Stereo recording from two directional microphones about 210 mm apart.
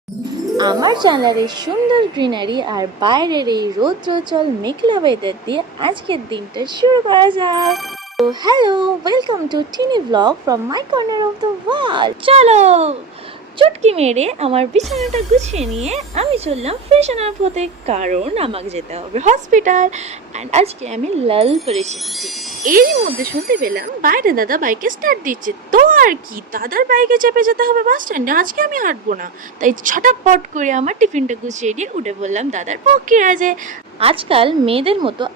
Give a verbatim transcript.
আমার জানালার সুন্দর গ্রিনারি আর বাইরের এই রৌদ্রোজ্জ্বল মেঘলা ওয়েদার দিয়ে আজকের দিনটা শুরু করা যায়। তো hello, welcome to tiny blog from my corner of the world. চলো চুটকি মেরে আমার বিছানাটা গুছিয়ে নিয়ে আমি চললাম ফ্রেশন আপ হতে, কারণ আমাকে যেতে হবে হসপিটাল। অ্যান্ড আজকে আমি লাল করে এসেছি। এরই মধ্যে শুনতে পেলাম বাইরে দাদা বাইকে স্টার্ট দিচ্ছে। তো আর কি, দাদার বাইকে চেপে যেতে হবে বাস স্ট্যান্ডে, আজকে আমি হাঁটবো না। তাই ছটাপট করে আমার টিফিনটা গুছিয়ে নিয়ে উঠে বললাম দাদার পক্ষে আছে। আজকাল মেয়েদের মতো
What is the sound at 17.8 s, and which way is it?
Speech, 35° right (ahead or behind).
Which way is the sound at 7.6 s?
Centre (ahead or behind).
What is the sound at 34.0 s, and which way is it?
A woman's voice, 25° right (ahead or behind).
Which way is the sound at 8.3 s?
20° right (ahead or behind).